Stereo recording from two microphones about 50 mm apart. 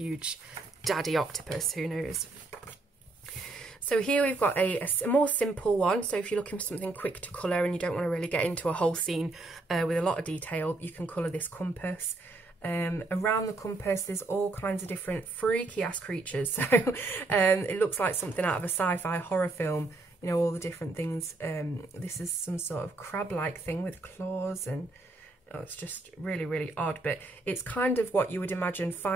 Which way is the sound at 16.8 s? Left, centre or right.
Left.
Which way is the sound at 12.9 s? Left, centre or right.
Left.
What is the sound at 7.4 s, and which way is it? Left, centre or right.
Speech, left.